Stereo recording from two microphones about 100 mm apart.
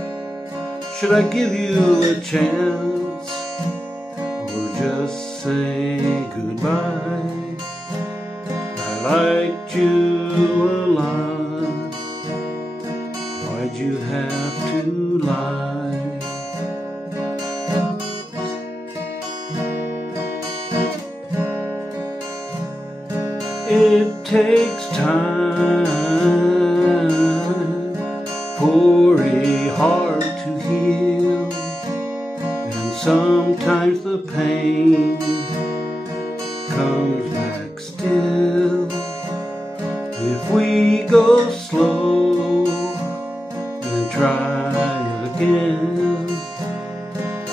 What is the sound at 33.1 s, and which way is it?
Music, 5° left (ahead or behind).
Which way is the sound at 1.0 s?
5° left (ahead or behind).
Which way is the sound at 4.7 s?
5° left (ahead or behind).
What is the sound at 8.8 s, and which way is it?
Music, 5° left (ahead or behind).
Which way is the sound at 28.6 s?
5° left (ahead or behind).